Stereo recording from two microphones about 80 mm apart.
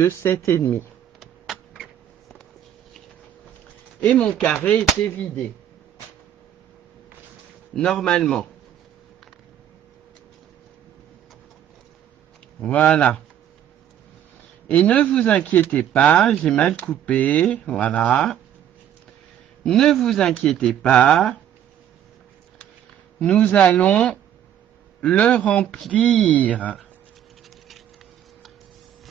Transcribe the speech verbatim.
de sept virgule cinq. Et mon carré était vidé. Normalement. Voilà. Et ne vous inquiétez pas, j'ai mal coupé, voilà. Ne vous inquiétez pas. Nous allons le remplir.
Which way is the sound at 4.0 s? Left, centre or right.
Centre.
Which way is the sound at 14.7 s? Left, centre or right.
Centre.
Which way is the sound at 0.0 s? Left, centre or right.
Left.